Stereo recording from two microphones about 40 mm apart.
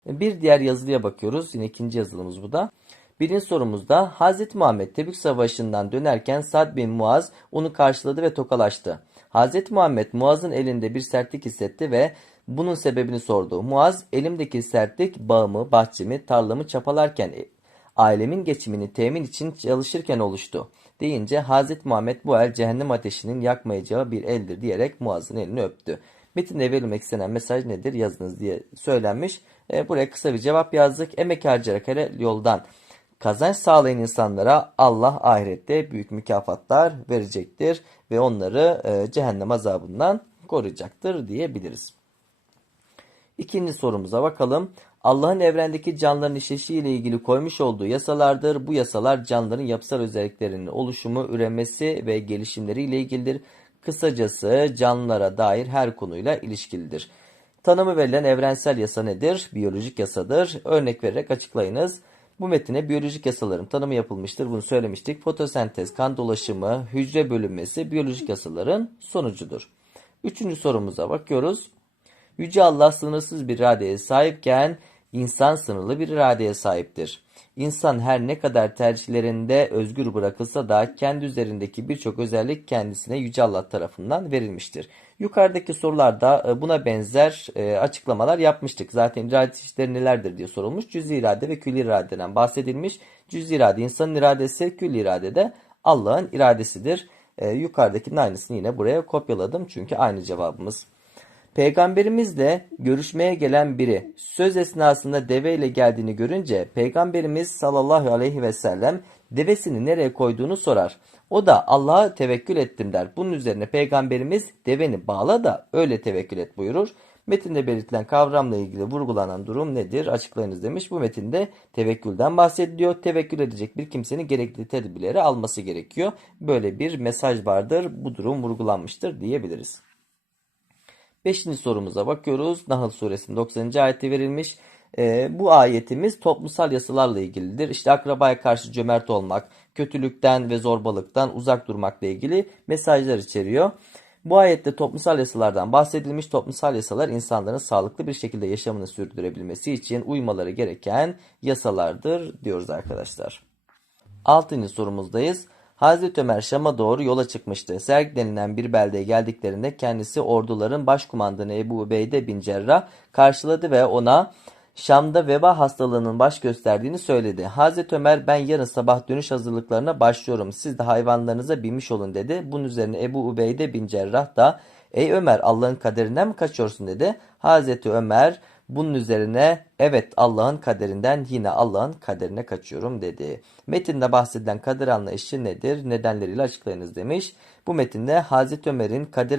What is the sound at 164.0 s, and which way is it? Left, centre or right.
Speech, right.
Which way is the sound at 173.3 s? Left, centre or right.
Right.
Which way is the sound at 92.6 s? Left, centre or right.
Right.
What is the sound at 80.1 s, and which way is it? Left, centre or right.
Speech, right.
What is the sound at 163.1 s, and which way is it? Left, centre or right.
Speech, centre.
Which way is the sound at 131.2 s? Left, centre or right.
Right.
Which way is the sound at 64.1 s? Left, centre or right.
Right.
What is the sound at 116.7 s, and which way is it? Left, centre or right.
Speech, right.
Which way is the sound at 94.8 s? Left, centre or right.
Right.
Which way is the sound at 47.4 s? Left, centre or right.
Right.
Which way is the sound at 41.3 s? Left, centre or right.
Right.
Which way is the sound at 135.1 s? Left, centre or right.
Right.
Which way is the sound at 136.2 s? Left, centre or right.
Right.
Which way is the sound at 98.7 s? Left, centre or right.
Right.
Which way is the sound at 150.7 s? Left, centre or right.
Centre.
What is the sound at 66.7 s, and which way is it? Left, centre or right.
Speech, right.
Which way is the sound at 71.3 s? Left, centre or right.
Right.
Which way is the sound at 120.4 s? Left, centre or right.
Right.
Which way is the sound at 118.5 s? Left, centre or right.
Right.